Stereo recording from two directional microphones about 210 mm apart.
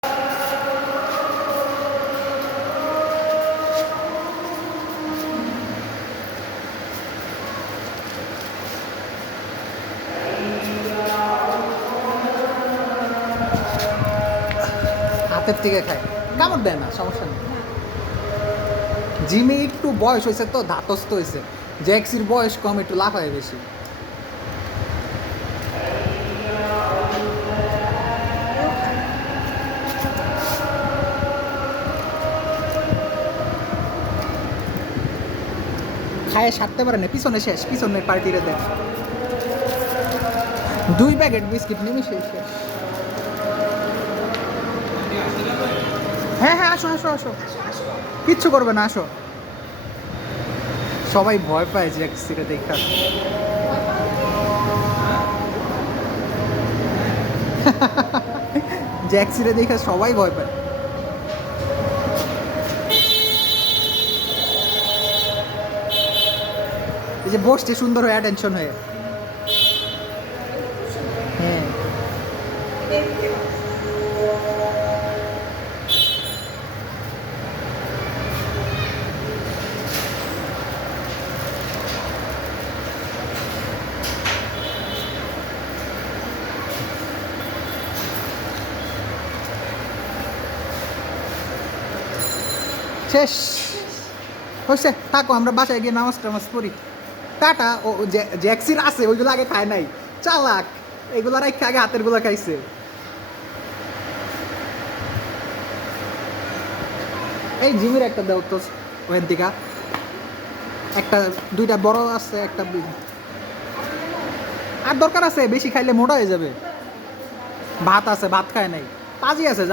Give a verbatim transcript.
হাতের থেকে খায়, কামড় দেয় না, সমস্যা নেই। জিমে একটু বয়স হয়েছে তো ধাতস্থ হয়েছে, জ্যাক্সির বয়স কম, একটু লাফায় বেশি। খায় সারতে পারে না, পিছনে শেষ, পিছনের পার্টিরে দেয় দুই প্যাকেট বিস্কিট নেমে শেষ শেষ। হ্যাঁ হ্যাঁ আসো আসো আসো, কিচ্ছু করবে না, আসো। সবাই ভয় পায় জ্যাক্সিরে দেখা। জ্যাক্সিরে দেখা সবাই ভয় পায়। এই যে বসছে সুন্দর হয়ে অ্যাটেনশন হয়ে। হ্যাঁ শেষ হয়েছে, থাকো, আমরা বাসায় গিয়ে নামাজ টামাজ পড়ি। টাটা। ও জ্যাক্সির আছে, ওইগুলো আগে খায় নাই, চালাক, এগুলার আগে হাতের গুলা খাইছে। এই জিমির একটা দেও তো ওখান থেকে, একটা দুইটা বড় আছে, একটা আর দরকার আছে, বেশি খাইলে মোটা হয়ে যাবে। ভাত আছে, ভাত খায় নাই, পাজি আছে।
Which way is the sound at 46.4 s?
15° left (ahead or behind).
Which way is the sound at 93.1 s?
20° left (ahead or behind).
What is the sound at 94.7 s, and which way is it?
A woman's voice, 20° left (ahead or behind).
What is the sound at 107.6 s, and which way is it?
A woman's voice, 15° left (ahead or behind).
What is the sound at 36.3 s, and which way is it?
Speech, 25° left (ahead or behind).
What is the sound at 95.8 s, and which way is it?
A woman's voice, 15° left (ahead or behind).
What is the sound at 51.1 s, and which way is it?
Speech, 15° left (ahead or behind).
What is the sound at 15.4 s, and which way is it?
Speech, 15° left (ahead or behind).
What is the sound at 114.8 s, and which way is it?
A woman's voice, 10° left (ahead or behind).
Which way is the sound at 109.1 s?
15° left (ahead or behind).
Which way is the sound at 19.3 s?
15° left (ahead or behind).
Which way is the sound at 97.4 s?
15° left (ahead or behind).